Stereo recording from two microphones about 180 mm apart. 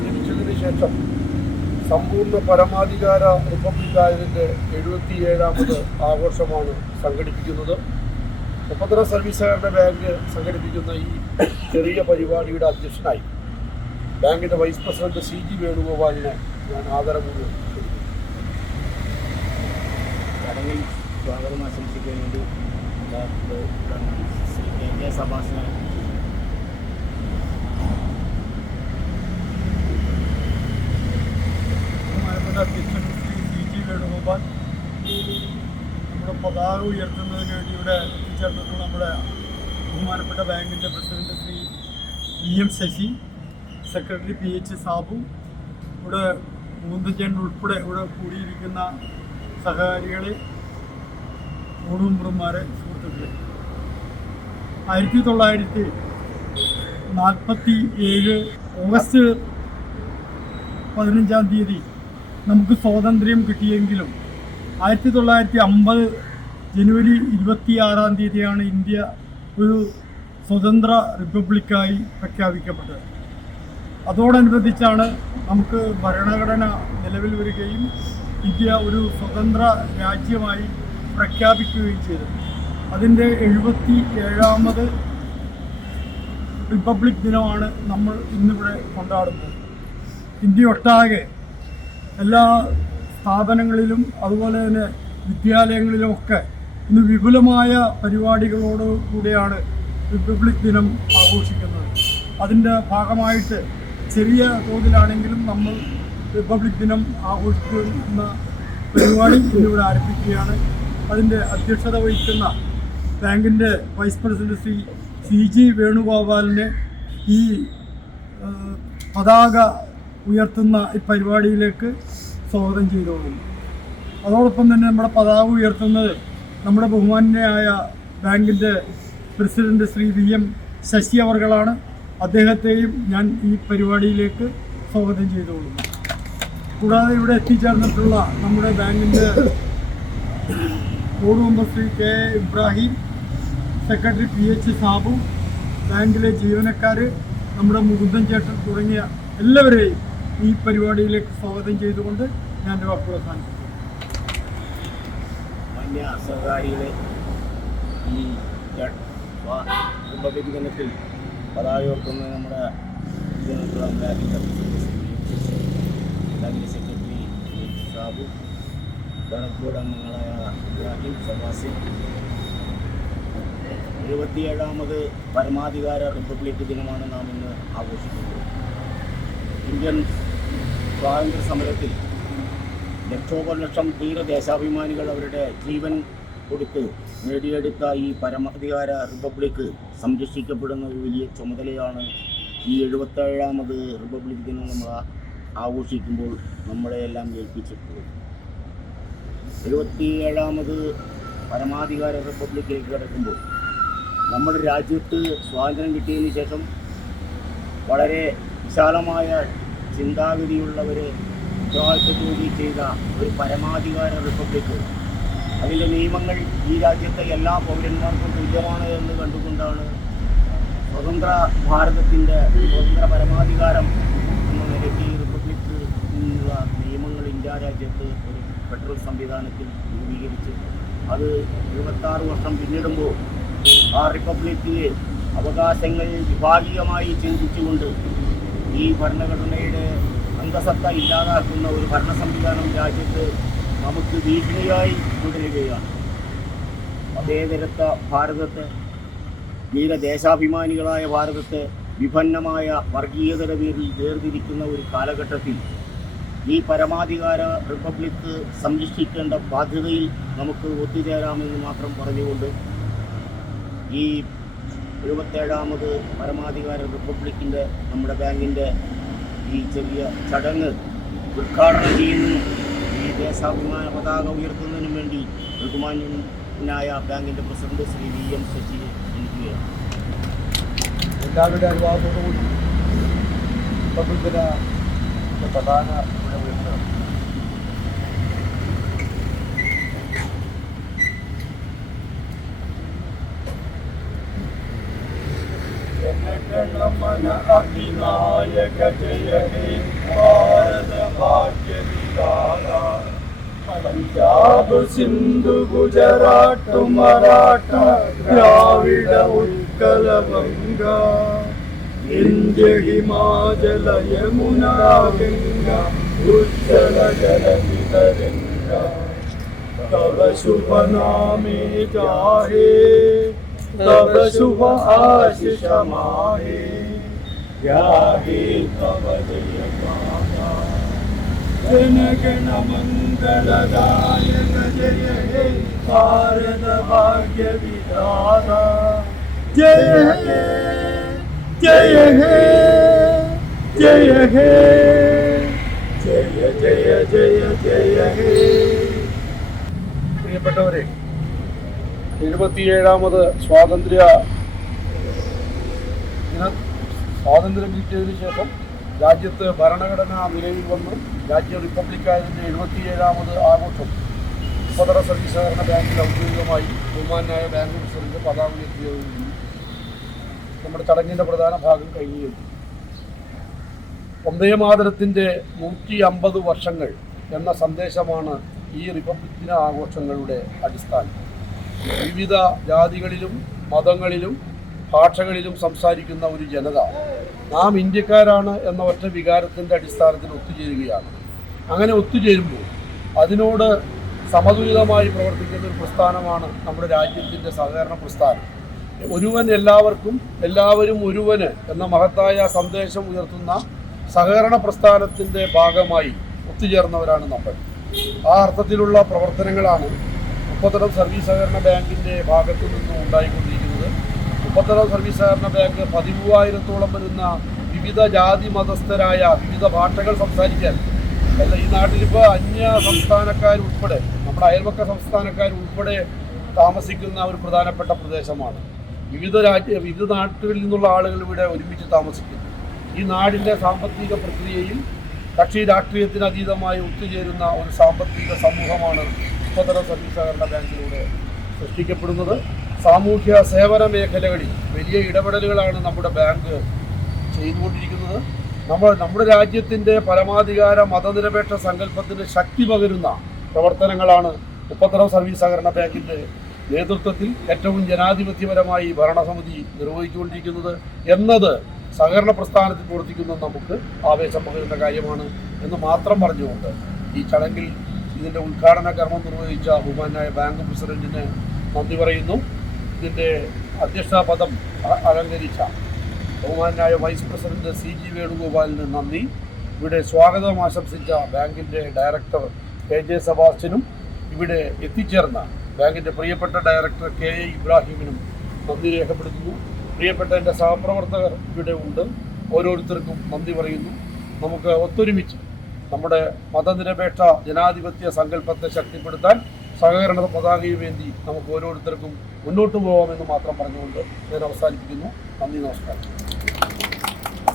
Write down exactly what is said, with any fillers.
തിരിച്ചതിന് ശേഷം സമ്പൂർണ്ണ പരമാധികാര റിപ്പബ്ലിക്കായതിൻ്റെ എഴുപത്തിയേഴാമത് ആഘോഷമാണ് സംഘടിപ്പിക്കുന്നത്. ഉപദ്ര സർവീസ് സഹകരണ ബാങ്ക് സംഘടിപ്പിക്കുന്ന ഈ ചെറിയ പരിപാടിയുടെ അധ്യക്ഷനായി ബാങ്കിൻ്റെ വൈസ് പ്രസിഡന്റ് സി ജി വേണുഗോപാലിനെ ഞാൻ ആദരപൂർവ്വം ചടങ്ങിൽ സ്വാഗതം ആശംസിക്കാൻ വേണ്ടി സഭാഷണം ബഹുമാനപ്പെട്ട അധ്യക്ഷൻ ശ്രീ സി ജി വേണുഗോപാൽ, നമ്മുടെ പതാക ഉയർത്തുന്നതിന് വേണ്ടി ഇവിടെ എത്തിച്ചേർന്നിട്ടുള്ള നമ്മുടെ ബഹുമാനപ്പെട്ട ബാങ്കിൻ്റെ president Shri E M Sasi, secretary P H Sabu, ഇവിടെ മൂന്നുജൻ ഉൾപ്പെടെ ഇവിടെ കൂടിയിരിക്കുന്ന സഹകാരികളെ, ഓണുമ്പുറന്മാരെ, സുഹൃത്തുക്കളെ, ആയിരത്തി തൊള്ളായിരത്തി നാൽപ്പത്തി ഏഴ് ഓഗസ്റ്റ് പതിനഞ്ചാം തീയതി നമുക്ക് സ്വാതന്ത്ര്യം കിട്ടിയെങ്കിലും ആയിരത്തി തൊള്ളായിരത്തി അമ്പത് ജനുവരി ഇരുപത്തിയാറാം തീയതിയാണ് ഇന്ത്യ ഒരു സ്വതന്ത്ര റിപ്പബ്ലിക്കായി പ്രഖ്യാപിക്കപ്പെട്ടത്. അതോടനുബന്ധിച്ചാണ് നമുക്ക് ഭരണഘടന നിലവിൽ വരികയും ഇന്ത്യ ഒരു സ്വതന്ത്ര രാജ്യമായി പ്രഖ്യാപിക്കുകയും ചെയ്തത്. അതിൻ്റെ എഴുപത്തി ഏഴാമത് റിപ്പബ്ലിക് ദിനമാണ് നമ്മൾ ഇന്നിവിടെ കൊണ്ടാടുന്നത്. ഇന്ത്യ ഒട്ടാകെ എല്ലാ സ്ഥാപനങ്ങളിലും അതുപോലെ തന്നെ വിദ്യാലയങ്ങളിലുമൊക്കെ ഇന്ന് വിപുലമായ പരിപാടികളോട് കൂടിയാണ് റിപ്പബ്ലിക് ദിനം ആഘോഷിക്കുന്നത്. അതിൻ്റെ ഭാഗമായിട്ട് ചെറിയ തോതിലാണെങ്കിലും നമ്മൾ റിപ്പബ്ലിക് ദിനം ആഘോഷിക്കുന്ന പരിപാടി ഇന്നിവിടെ ആരംഭിക്കുകയാണ്. അതിൻ്റെ അധ്യക്ഷത വഹിക്കുന്ന ബാങ്കിൻ്റെ vice president Shri C G വേണുഗോപാലിനെ ഈ പതാക ഉയർത്തുന്ന ഈ പരിപാടിയിലേക്ക് സ്വാഗതം ചെയ്തോളും. അതോടൊപ്പം തന്നെ നമ്മുടെ പതാക ഉയർത്തുന്നത് നമ്മുടെ ബഹുമാന്യനായ ബാങ്കിൻ്റെ president Shri V M Sasi അവർകളാണ്. അദ്ദേഹത്തെയും ഞാൻ ഈ പരിപാടിയിലേക്ക് സ്വാഗതം ചെയ്തോളും. കൂടാതെ ഇവിടെ എത്തിച്ചേർന്നിട്ടുള്ള നമ്മുടെ ബാങ്കിൻ്റെ board member Shri K Ibrahim, secretary P H Sabu, ബാങ്കിലെ ജീവനക്കാർ, നമ്മുടെ മുകുന്ദൻ ചേട്ടൻ തുടങ്ങിയ എല്ലാവരെയും ഈ പരിപാടിയിലേക്ക് സ്വാഗതം ചെയ്തുകൊണ്ട് ഞാൻ എൻ്റെ വാക്കുകൾ അവസാനിപ്പിക്കുന്നു. മാന്യ സഹകാരികളെ, ഈ റിപ്പബ്ലിക് ദിനത്തിൽ പതാക ഉയർത്തുന്നത് നമ്മുടെ ബാങ്കിൻ്റെ ബാങ്കിൻ്റെ സെക്രട്ടറി സാബു, ബോർഡ് അംഗങ്ങളായ ഇബ്രാഹിം, സബാസിൻ, എഴുപത്തിയേഴാമത് പരമാധികാര റിപ്പബ്ലിക് ദിനമാണ് നാം ഇന്ന് ആഘോഷിക്കുന്നത്. ഇന്ത്യൻ സ്വാതന്ത്ര്യ സമരത്തിൽ ലക്ഷോപലക്ഷം ധീര ദേശാഭിമാനികൾ അവരുടെ ജീവൻ കൊടുത്ത് നേടിയെടുത്ത ഈ പരമാധികാര റിപ്പബ്ലിക് സംരക്ഷിക്കപ്പെടുന്ന ഒരു വലിയ ചുമതലയാണ് ഈ എഴുപത്തേഴാമത് റിപ്പബ്ലിക് ദിനം നമ്മൾ ആഘോഷിക്കുമ്പോൾ നമ്മളെയെല്ലാം ഏൽപ്പിച്ചിട്ടുള്ളത്. എഴുപത്തിയേഴാമത് പരമാധികാര റിപ്പബ്ലിക്കിലേക്ക് കിടക്കുമ്പോൾ നമ്മുടെ രാജ്യത്ത് സ്വാതന്ത്ര്യം കിട്ടിയതിന് ശേഷം വളരെ വിശാലമായ ചിന്താഗതിയുള്ളവരെ ഉത്തരവാദിത്വത്തോടെ ചെയ്ത ഒരു പരമാധികാര റിപ്പബ്ലിക്, അതിൻ്റെ നിയമങ്ങൾ ഈ രാജ്യത്തെ എല്ലാ പൗരന്മാർക്കും തുല്യമാണ് എന്ന് കണ്ടുകൊണ്ടാണ് സ്വതന്ത്ര ഭാരതത്തിൻ്റെ സ്വതന്ത്ര പരമാധികാരം എന്ന നിലയ്ക്ക് റിപ്പബ്ലിക് നിന്നുള്ള നിയമങ്ങൾ ഇന്ത്യ രാജ്യത്ത് ഒരു ഫെഡറൽ സംവിധാനത്തിൽ രൂപീകരിച്ച് അത് എഴുപത്താറ് വർഷം പിന്നിടുമ്പോൾ ആ റിപ്പബ്ലിക്കിലെ അവകാശങ്ങൾ വിഭാഗീയമായി ചിന്തിച്ചുകൊണ്ട് ഈ ഭരണഘടനയുടെ അന്തസത്ത ഇല്ലാതാക്കുന്ന ഒരു ഭരണ സംവിധാനം രാജ്യത്ത് നമുക്ക് ഭീഷണിയായി തുടരുകയാണ്. മതേതരത്വ ഭാരതത്തെ, ധീര ദേശാഭിമാനികളായ ഭാരതത്തെ വിഭിന്നമായ വർഗീയതയുടെ പേരിൽ വേർതിരിക്കുന്ന ഒരു കാലഘട്ടത്തിൽ ഈ പരമാധികാര റിപ്പബ്ലിക് സംരക്ഷിക്കേണ്ട ബാധ്യതയിൽ നമുക്ക് ഒത്തുചേരാമെന്ന് മാത്രം പറഞ്ഞുകൊണ്ട് ഈ എഴുപത്തേഴാമത് പരമാധികാര റിപ്പബ്ലിക്കിൻ്റെ നമ്മുടെ ബാങ്കിൻ്റെ ഈ ചെറിയ ചടങ്ങ് ഉദ്ഘാടനം ചെയ്യുന്നതിനും ഈ ദേശാഭിമാന പതാക ഉയർത്തുന്നതിനും വേണ്ടി ബഹുമാന്യനായ ബാങ്കിൻ്റെ പ്രസിഡന്റ് ശ്രീ വി എം ശശിയെ ക്ഷണിക്കുകയാണ്. എല്ലാവരുടെ അനുവാദത്തോടുകൂടി റിപ്പബ്ലിക് ദിന പതാക ഉയർത്തുകയാണ്. मन अधिनायक जय हे भारत भाग्य विधाता पंजाब सिंधु गुजरात मराठा द्राविड उत्कल गंगा विंध्य हिमाचल यमुना गंगा उज्जल जलधि तरंगा तव शुभ नामे जाहे तब शुभ आशीष माहे गाहे तब जय गाथा जन गण मंगलदायक जय हे भारत भाग्य विधाता जय हे जय हे जय हे जय जय जय जय हे. പ്രിയപ്പെട്ടവരെ, എഴുപത്തിയേഴാമത് സ്വാതന്ത്ര്യ ദിന സ്വാതന്ത്ര്യം കിട്ടിയതിന് ശേഷം രാജ്യത്ത് ഭരണഘടന നിലവിൽ വന്ന് രാജ്യ റിപ്പബ്ലിക്കായതിൻ്റെ എഴുപത്തിയേഴാമത് ആഘോഷം ഫെഡറൽ സർവീസ് സഹകരണ ബാങ്കിൽ ഔദ്യോഗികമായി ബഹുമാനായ ബാങ്ക് പ്രസിഡന്റ് പതാക ഉയർത്തിയതിൽ നമ്മുടെ ചടങ്ങിൻ്റെ പ്രധാന ഭാഗം കഴിഞ്ഞിരുന്നു. വന്ദേ മാതരത്തിൻ്റെ നൂറ്റി അമ്പത് വർഷങ്ങൾ എന്ന സന്ദേശമാണ് ഈ റിപ്പബ്ലിക് ദിന ആഘോഷങ്ങളുടെ അടിസ്ഥാനം. വിവിധ ജാതികളിലും മതങ്ങളിലും ഭാഷകളിലും സംസാരിക്കുന്ന ഒരു ജനത നാം ഇന്ത്യക്കാരാണ് എന്ന ഒറ്റ വികാരത്തിൻ്റെ അടിസ്ഥാനത്തിൽ ഒത്തുചേരുകയാണ്. അങ്ങനെ ഒത്തുചേരുമ്പോൾ അതിനോട് സമതുലിതമായി പ്രവർത്തിക്കുന്ന ഒരു പ്രസ്ഥാനമാണ് നമ്മുടെ രാജ്യത്തിൻ്റെ സഹകരണ പ്രസ്ഥാനം. ഒരുവൻ എല്ലാവർക്കും എല്ലാവരും ഒരുവന് എന്ന മഹത്തായ സന്ദേശം ഉയർത്തുന്ന സഹകരണ പ്രസ്ഥാനത്തിൻ്റെ ഭാഗമായി ഒത്തുചേർന്നവരാണ് നമ്മൾ. ആ അർത്ഥത്തിലുള്ള പ്രവർത്തനങ്ങളാണ് മുപ്പത്തടം സർവീസ് സഹകരണ ബാങ്കിൻ്റെ ഭാഗത്തു നിന്നും ഉണ്ടായിക്കൊണ്ടിരിക്കുന്നത്. മുപ്പത്തടം സർവീസ് സഹകരണ ബാങ്ക് പതിമൂവായിരത്തോളം വരുന്ന വിവിധ ജാതി മതസ്ഥരായ വിവിധ ഭാഷകൾ സംസാരിക്കാൻ അല്ല ഈ നാട്ടിലിപ്പോൾ അന്യ സംസ്ഥാനക്കാരുൾപ്പെടെ നമ്മുടെ അയൽപക്ക സംസ്ഥാനക്കാരുൾപ്പെടെ താമസിക്കുന്ന ഒരു പ്രധാനപ്പെട്ട പ്രദേശമാണ്. വിവിധ രാജ്യ വിവിധ നാട്ടുകളിൽ നിന്നുള്ള ആളുകൾ ഇവിടെ ഒരുമിച്ച് താമസിക്കുന്നു. ഈ നാടിൻ്റെ സാമ്പത്തിക പ്രക്രിയയിൽ കക്ഷി രാഷ്ട്രീയത്തിന് അതീതമായി ഒത്തുചേരുന്ന ഒരു സാമ്പത്തിക സമൂഹമാണ് മുപ്പത്തടം സർവീസ് സഹകരണ ബാങ്കിലൂടെ സൃഷ്ടിക്കപ്പെടുന്നത്. സാമൂഹ്യ സേവന മേഖലകളിൽ വലിയ ഇടപെടലുകളാണ് നമ്മുടെ ബാങ്ക് ചെയ്തുകൊണ്ടിരിക്കുന്നത്. നമ്മൾ നമ്മുടെ രാജ്യത്തിൻ്റെ പരമാധികാര മതനിരപേക്ഷ സങ്കല്പത്തിന് ശക്തി പകരുന്ന പ്രവർത്തനങ്ങളാണ് മുപ്പത്തടം സർവീസ് സഹകരണ ബാങ്കിൻ്റെ നേതൃത്വത്തിൽ ഏറ്റവും ജനാധിപത്യപരമായി ഭരണസമിതി നിർവഹിച്ചുകൊണ്ടിരിക്കുന്നത് എന്നത് സഹകരണ പ്രസ്ഥാനത്തിൽ പ്രവർത്തിക്കുന്ന നമുക്ക് ആവേശം പകരുന്ന കാര്യമാണ് എന്ന് മാത്രം പറഞ്ഞുകൊണ്ട് ഈ ചടങ്ങിൽ ഇതിൻ്റെ ഉദ്ഘാടന കർമ്മം നിർവഹിച്ച ബഹുമാനായ ബാങ്ക് പ്രസിഡന്റിന് നന്ദി പറയുന്നു. ഇതിൻ്റെ അധ്യക്ഷ പദം അലങ്കരിച്ച ബഹുമാനായ വൈസ് പ്രസിഡന്റ് സി ജി വേണുഗോപാലിന് നന്ദി. ഇവിടെ സ്വാഗതം ആശംസിച്ച ബാങ്കിൻ്റെ ഡയറക്ടർ കെ ജെ സെബാസ്റ്റ്യനും ഇവിടെ എത്തിച്ചേർന്ന ബാങ്കിൻ്റെ പ്രിയപ്പെട്ട ഡയറക്ടർ കെ എ ഇബ്രാഹിമിനും നന്ദി രേഖപ്പെടുത്തുന്നു. പ്രിയപ്പെട്ട എൻ്റെ സഹപ്രവർത്തകർ ഇവിടെ ഉണ്ട്. ഓരോരുത്തർക്കും നന്ദി പറയുന്നു. നമുക്ക് ഒത്തൊരുമിച്ച് നമ്മുടെ മതനിരപേക്ഷ ജനാധിപത്യ സങ്കല്പത്തെ ശക്തിപ്പെടുത്താൻ സഹകരണ പതാകയും വേണ്ടി നമുക്ക് ഓരോരുത്തർക്കും മുന്നോട്ട് പോകാമെന്ന് മാത്രം പറഞ്ഞുകൊണ്ട് ഞാൻ അവസാനിപ്പിക്കുന്നു. നന്ദി, നമസ്കാരം.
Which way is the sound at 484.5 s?
5° left (ahead or behind).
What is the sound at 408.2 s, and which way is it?
A man's voice, centre (ahead or behind).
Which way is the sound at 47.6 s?
Centre (ahead or behind).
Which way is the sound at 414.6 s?
5° left (ahead or behind).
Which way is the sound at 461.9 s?
5° left (ahead or behind).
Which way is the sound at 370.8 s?
Centre (ahead or behind).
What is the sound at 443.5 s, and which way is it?
Speech, 5° left (ahead or behind).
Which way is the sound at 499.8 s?
5° left (ahead or behind).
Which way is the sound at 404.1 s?
Centre (ahead or behind).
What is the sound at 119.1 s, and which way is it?
A man's voice, 10° right (ahead or behind).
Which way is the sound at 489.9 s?
5° left (ahead or behind).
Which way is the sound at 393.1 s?
5° left (ahead or behind).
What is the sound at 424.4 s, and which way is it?
Speech, 5° left (ahead or behind).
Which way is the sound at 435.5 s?
Centre (ahead or behind).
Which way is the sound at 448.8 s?
Centre (ahead or behind).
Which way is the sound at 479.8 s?
5° left (ahead or behind).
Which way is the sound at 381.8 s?
5° left (ahead or behind).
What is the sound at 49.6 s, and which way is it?
Speech, 5° right (ahead or behind).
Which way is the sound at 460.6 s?
Centre (ahead or behind).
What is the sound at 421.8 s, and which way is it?
Speech, centre (ahead or behind).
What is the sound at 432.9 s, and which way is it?
Speech, centre (ahead or behind).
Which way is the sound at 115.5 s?
20° right (ahead or behind).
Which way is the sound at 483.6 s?
5° left (ahead or behind).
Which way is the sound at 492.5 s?
5° left (ahead or behind).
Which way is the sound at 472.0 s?
5° left (ahead or behind).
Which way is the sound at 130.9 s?
10° right (ahead or behind).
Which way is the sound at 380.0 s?
Centre (ahead or behind).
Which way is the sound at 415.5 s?
Centre (ahead or behind).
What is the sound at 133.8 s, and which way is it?
Speech, 5° right (ahead or behind).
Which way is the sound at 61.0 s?
5° right (ahead or behind).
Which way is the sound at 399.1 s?
Centre (ahead or behind).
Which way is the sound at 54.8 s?
5° right (ahead or behind).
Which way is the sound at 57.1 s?
10° right (ahead or behind).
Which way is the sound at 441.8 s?
5° left (ahead or behind).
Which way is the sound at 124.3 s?
15° right (ahead or behind).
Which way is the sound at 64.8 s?
10° right (ahead or behind).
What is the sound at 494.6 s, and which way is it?
A man's voice, centre (ahead or behind).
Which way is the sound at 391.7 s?
Centre (ahead or behind).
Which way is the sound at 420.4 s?
Centre (ahead or behind).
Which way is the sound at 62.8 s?
10° right (ahead or behind).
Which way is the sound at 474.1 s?
5° left (ahead or behind).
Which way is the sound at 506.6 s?
15° right (ahead or behind).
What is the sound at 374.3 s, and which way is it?
A man's voice, 5° left (ahead or behind).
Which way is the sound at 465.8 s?
Centre (ahead or behind).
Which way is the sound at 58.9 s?
5° right (ahead or behind).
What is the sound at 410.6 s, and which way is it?
A man's voice, centre (ahead or behind).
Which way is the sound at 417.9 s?
Centre (ahead or behind).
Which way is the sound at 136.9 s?
10° right (ahead or behind).